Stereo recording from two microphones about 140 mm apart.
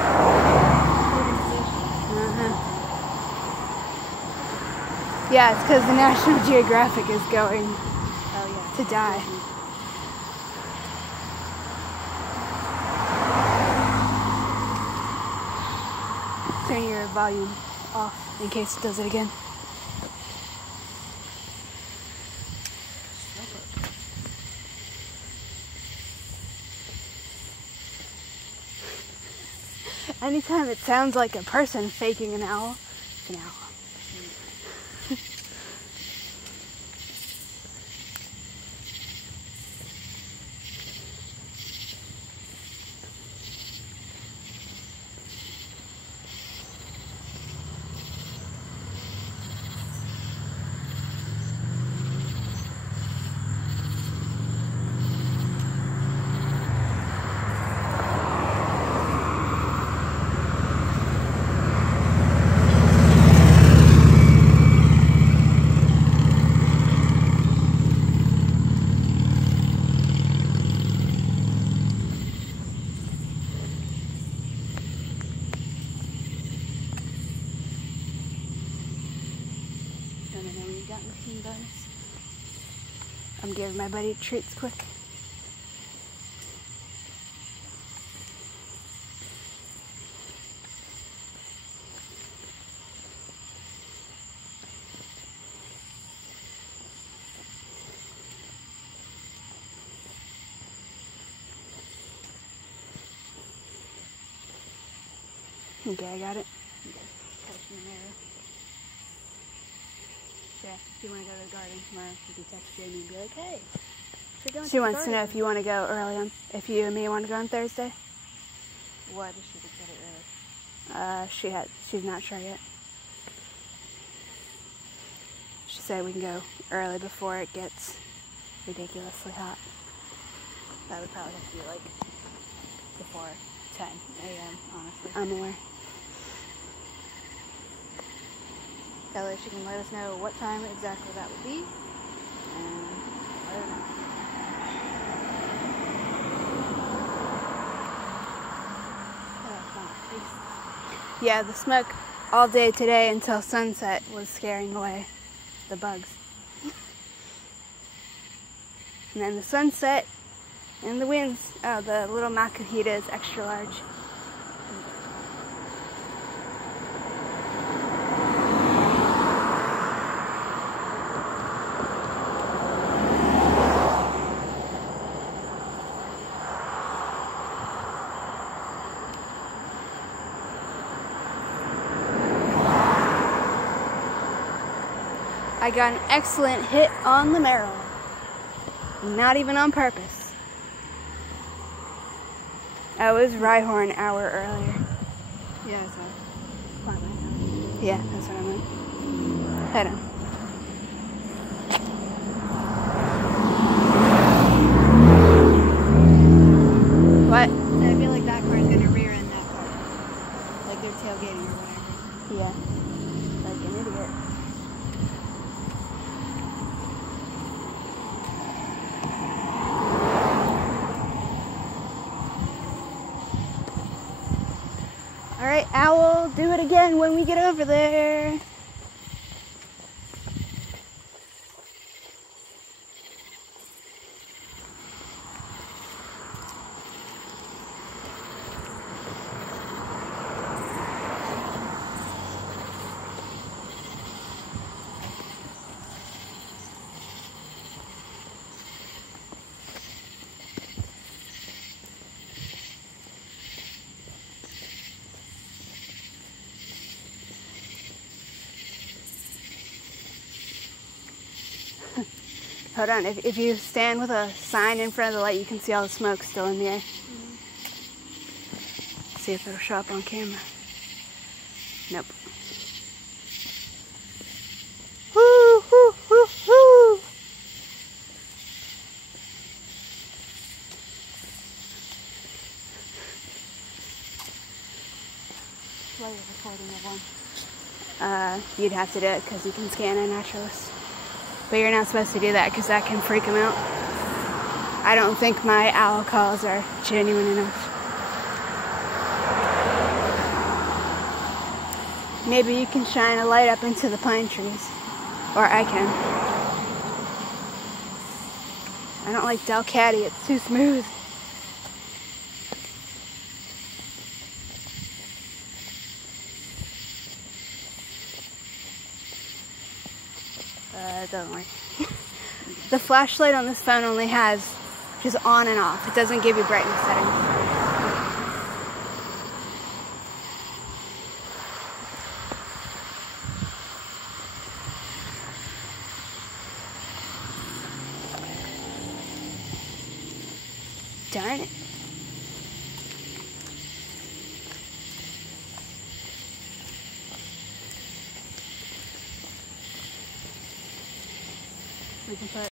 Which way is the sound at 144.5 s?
55° left (ahead or behind).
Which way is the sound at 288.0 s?
15° left (ahead or behind).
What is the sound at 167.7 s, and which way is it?
Vehicle, 30° left (ahead or behind).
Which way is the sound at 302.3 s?
10° left (ahead or behind).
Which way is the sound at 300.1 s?
15° left (ahead or behind).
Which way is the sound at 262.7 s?
15° left (ahead or behind).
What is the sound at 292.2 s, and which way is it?
Speech, centre (ahead or behind).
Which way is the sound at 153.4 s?
Centre (ahead or behind).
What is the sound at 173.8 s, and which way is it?
Vehicle, 40° right (ahead or behind).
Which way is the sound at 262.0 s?
20° left (ahead or behind).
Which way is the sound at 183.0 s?
10° left (ahead or behind).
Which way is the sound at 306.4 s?
45° right (ahead or behind).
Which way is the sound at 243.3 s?
40° right (ahead or behind).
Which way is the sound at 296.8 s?
Centre (ahead or behind).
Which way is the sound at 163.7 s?
35° left (ahead or behind).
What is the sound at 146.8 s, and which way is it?
Vehicle, 30° left (ahead or behind).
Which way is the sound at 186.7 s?
15° left (ahead or behind).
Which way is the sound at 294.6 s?
15° left (ahead or behind).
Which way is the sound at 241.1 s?
10° right (ahead or behind).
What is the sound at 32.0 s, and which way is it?
Speech, 10° right (ahead or behind).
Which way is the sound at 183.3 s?
25° left (ahead or behind).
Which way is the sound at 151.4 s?
20° right (ahead or behind).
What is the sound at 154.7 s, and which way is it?
Speech, 15° right (ahead or behind).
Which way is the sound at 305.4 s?
5° left (ahead or behind).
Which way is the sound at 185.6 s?
5° left (ahead or behind).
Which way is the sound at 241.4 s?
25° right (ahead or behind).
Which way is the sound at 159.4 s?
15° right (ahead or behind).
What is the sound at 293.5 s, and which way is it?
Insect, 15° right (ahead or behind).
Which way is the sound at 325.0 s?
20° left (ahead or behind).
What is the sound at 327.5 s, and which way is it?
Vehicle, 25° right (ahead or behind).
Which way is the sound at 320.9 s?
Centre (ahead or behind).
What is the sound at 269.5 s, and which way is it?
Speech, 15° right (ahead or behind).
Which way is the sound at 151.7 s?
5° left (ahead or behind).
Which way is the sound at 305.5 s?
10° left (ahead or behind).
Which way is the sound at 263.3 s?
Centre (ahead or behind).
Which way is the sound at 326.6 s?
35° right (ahead or behind).